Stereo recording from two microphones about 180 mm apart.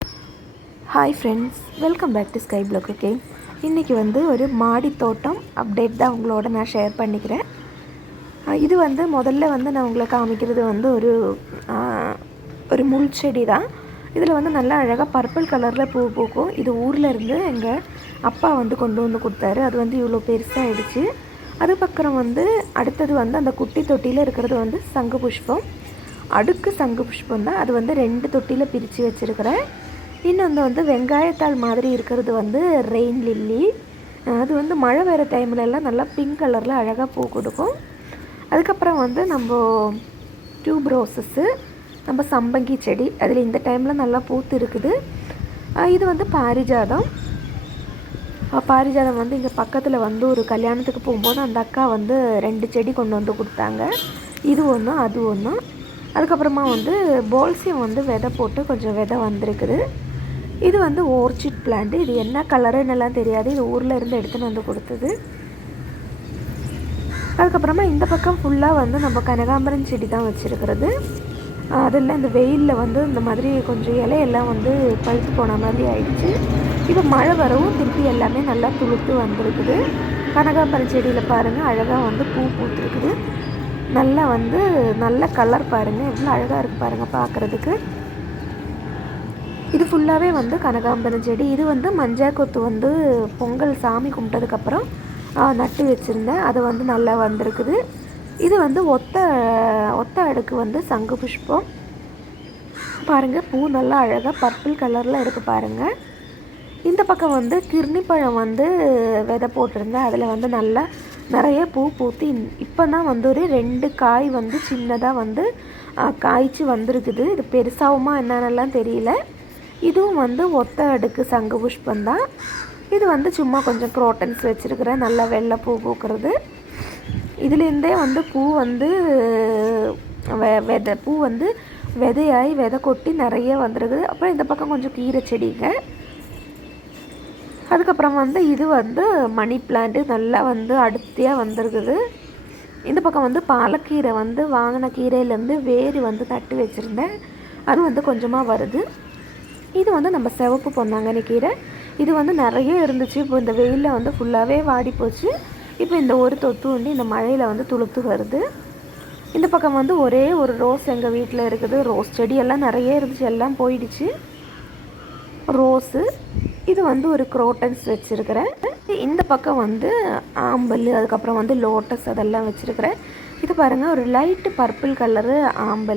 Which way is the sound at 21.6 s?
10° right (ahead or behind).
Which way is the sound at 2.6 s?
30° right (ahead or behind).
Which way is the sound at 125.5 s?
20° right (ahead or behind).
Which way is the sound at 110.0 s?
10° right (ahead or behind).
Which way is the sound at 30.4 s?
5° right (ahead or behind).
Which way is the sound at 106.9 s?
10° right (ahead or behind).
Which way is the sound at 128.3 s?
25° right (ahead or behind).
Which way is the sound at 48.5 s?
15° right (ahead or behind).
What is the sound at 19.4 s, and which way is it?
Speech, 15° right (ahead or behind).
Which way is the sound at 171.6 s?
20° right (ahead or behind).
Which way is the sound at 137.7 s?
10° right (ahead or behind).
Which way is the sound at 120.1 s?
10° right (ahead or behind).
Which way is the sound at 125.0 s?
35° right (ahead or behind).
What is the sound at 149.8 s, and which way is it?
A woman's voice, 15° right (ahead or behind).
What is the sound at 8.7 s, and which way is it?
Speech, 5° right (ahead or behind).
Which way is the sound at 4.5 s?
10° right (ahead or behind).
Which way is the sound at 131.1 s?
20° right (ahead or behind).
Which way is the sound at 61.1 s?
20° right (ahead or behind).